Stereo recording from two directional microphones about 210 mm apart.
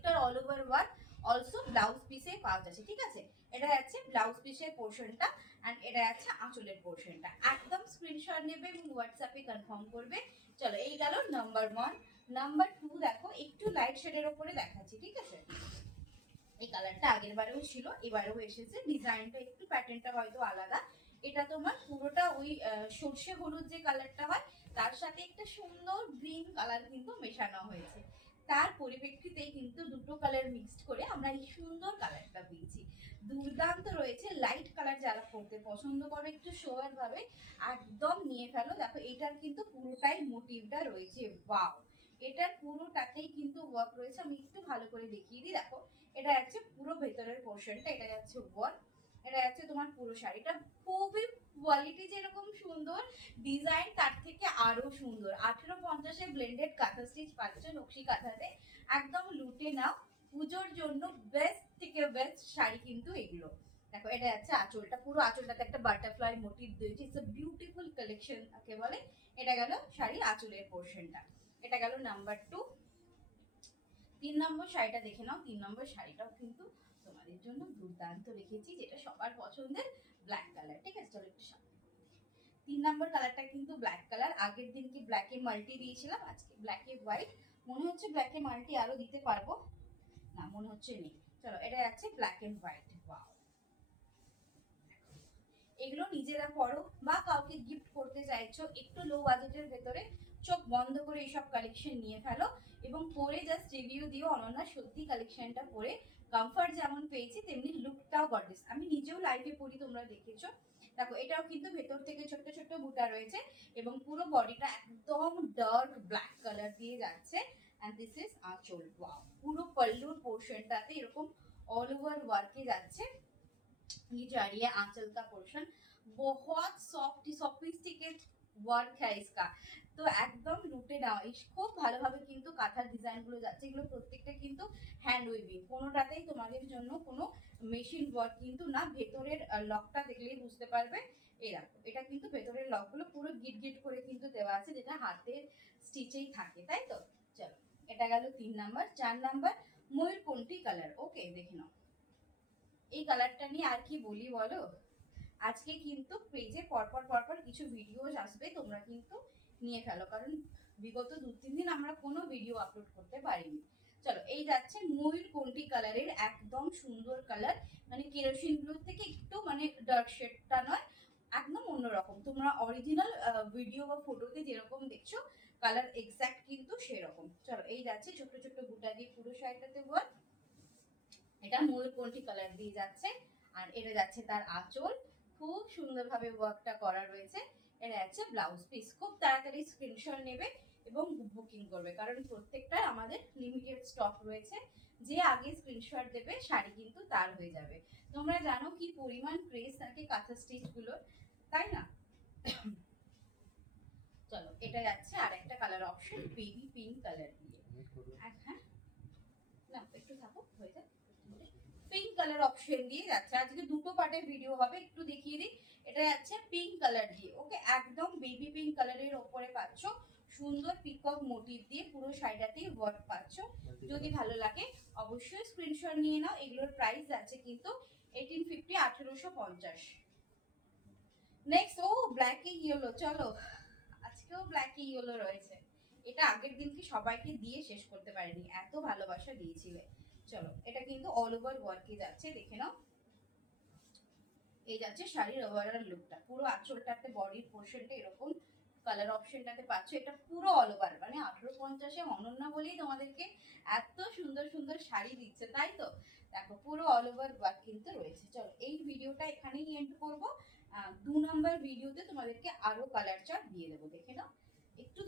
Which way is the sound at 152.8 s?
20° right (ahead or behind).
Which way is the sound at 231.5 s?
20° right (ahead or behind).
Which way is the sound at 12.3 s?
20° right (ahead or behind).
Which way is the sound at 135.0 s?
20° right (ahead or behind).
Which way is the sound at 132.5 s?
20° right (ahead or behind).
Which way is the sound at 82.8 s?
20° right (ahead or behind).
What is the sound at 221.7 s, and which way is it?
A woman's voice, 20° right (ahead or behind).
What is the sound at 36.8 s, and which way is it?
A woman's voice, 15° right (ahead or behind).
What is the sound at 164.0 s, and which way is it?
A woman's voice, 20° right (ahead or behind).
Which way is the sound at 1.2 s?
20° right (ahead or behind).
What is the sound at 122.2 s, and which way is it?
A woman's voice, 20° right (ahead or behind).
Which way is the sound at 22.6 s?
20° right (ahead or behind).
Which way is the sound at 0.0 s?
15° right (ahead or behind).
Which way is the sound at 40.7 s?
20° right (ahead or behind).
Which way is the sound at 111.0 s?
20° right (ahead or behind).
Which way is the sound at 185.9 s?
20° right (ahead or behind).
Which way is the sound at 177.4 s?
20° right (ahead or behind).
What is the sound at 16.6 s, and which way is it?
A woman's voice, 15° right (ahead or behind).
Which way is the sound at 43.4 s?
20° right (ahead or behind).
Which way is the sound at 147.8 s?
20° right (ahead or behind).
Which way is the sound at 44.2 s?
20° right (ahead or behind).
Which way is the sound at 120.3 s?
20° right (ahead or behind).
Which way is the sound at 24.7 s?
20° right (ahead or behind).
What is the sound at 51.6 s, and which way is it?
A woman's voice, 20° right (ahead or behind).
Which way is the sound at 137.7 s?
20° right (ahead or behind).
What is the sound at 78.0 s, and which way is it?
A woman's voice, 20° right (ahead or behind).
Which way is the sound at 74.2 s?
20° right (ahead or behind).